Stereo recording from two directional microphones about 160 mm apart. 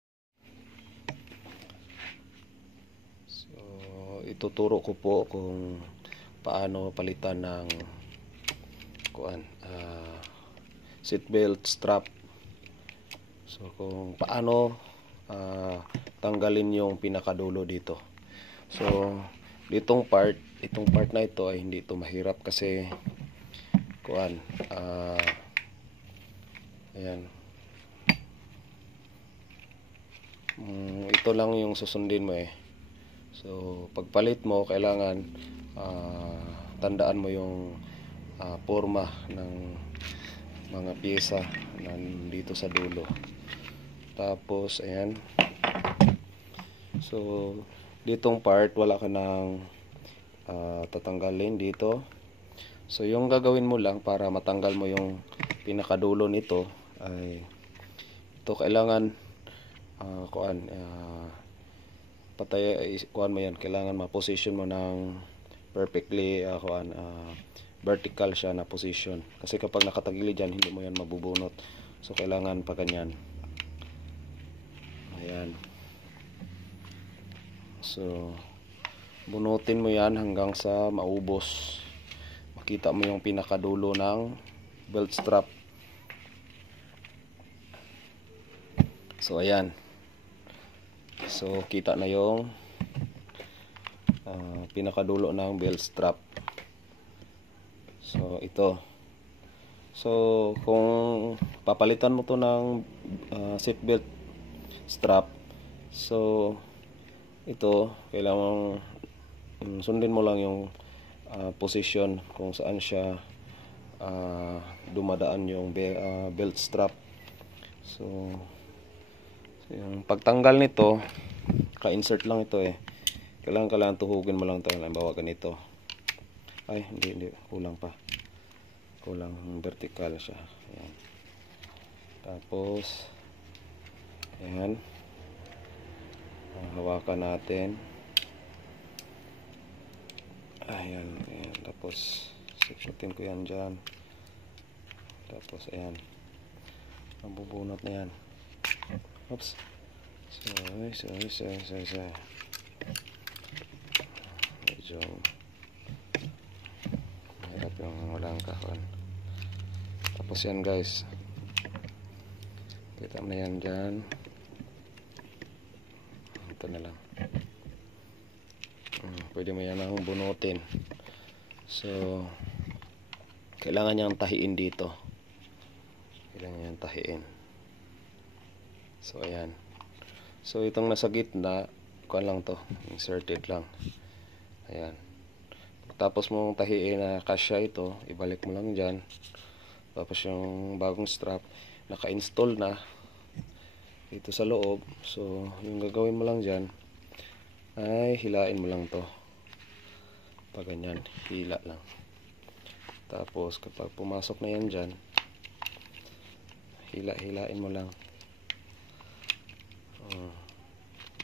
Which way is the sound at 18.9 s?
15° left (ahead or behind).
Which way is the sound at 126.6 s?
35° left (ahead or behind).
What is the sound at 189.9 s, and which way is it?
Speech, 30° left (ahead or behind).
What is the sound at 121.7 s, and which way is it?
Speech, 35° left (ahead or behind).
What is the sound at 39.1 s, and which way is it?
Speech, 5° left (ahead or behind).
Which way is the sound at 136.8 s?
35° left (ahead or behind).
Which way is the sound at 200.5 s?
35° left (ahead or behind).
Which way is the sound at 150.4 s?
20° left (ahead or behind).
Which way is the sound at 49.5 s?
35° left (ahead or behind).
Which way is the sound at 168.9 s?
15° left (ahead or behind).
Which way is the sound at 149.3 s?
35° left (ahead or behind).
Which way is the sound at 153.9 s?
15° left (ahead or behind).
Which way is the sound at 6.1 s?
30° left (ahead or behind).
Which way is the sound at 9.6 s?
30° left (ahead or behind).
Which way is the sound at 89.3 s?
30° left (ahead or behind).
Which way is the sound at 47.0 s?
40° left (ahead or behind).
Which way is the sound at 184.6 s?
30° left (ahead or behind).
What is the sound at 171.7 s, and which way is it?
Speech, 30° left (ahead or behind).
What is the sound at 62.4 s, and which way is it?
Speech, 35° left (ahead or behind).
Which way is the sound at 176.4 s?
30° left (ahead or behind).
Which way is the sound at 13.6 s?
30° left (ahead or behind).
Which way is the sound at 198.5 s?
25° left (ahead or behind).